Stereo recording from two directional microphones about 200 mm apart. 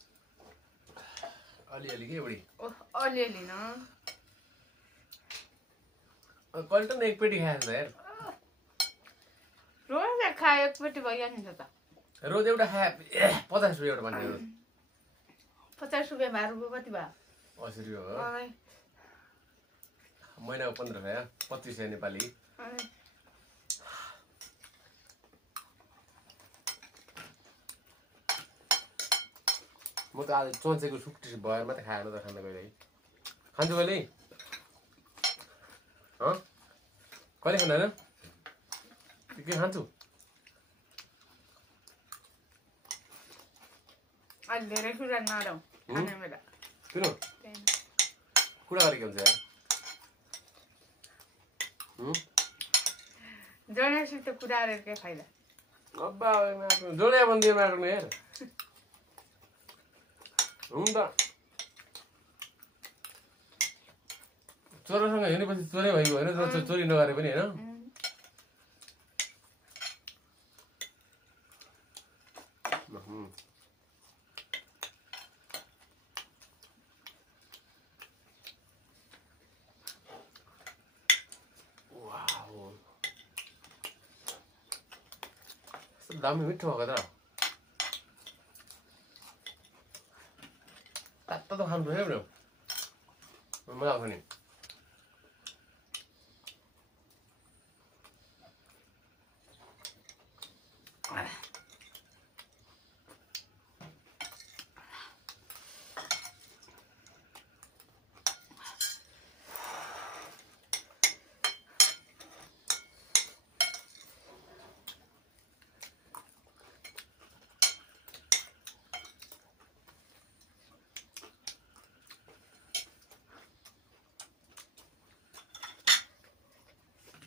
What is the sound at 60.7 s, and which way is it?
Speech, 15° right (ahead or behind).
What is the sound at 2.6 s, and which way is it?
Speech, 5° left (ahead or behind).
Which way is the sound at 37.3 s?
20° right (ahead or behind).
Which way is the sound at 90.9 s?
10° right (ahead or behind).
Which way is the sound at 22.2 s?
5° left (ahead or behind).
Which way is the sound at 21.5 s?
10° right (ahead or behind).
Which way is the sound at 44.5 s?
5° left (ahead or behind).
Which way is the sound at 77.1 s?
15° right (ahead or behind).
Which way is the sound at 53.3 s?
10° left (ahead or behind).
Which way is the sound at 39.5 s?
15° right (ahead or behind).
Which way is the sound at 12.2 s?
15° right (ahead or behind).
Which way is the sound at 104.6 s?
5° left (ahead or behind).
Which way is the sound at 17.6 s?
15° right (ahead or behind).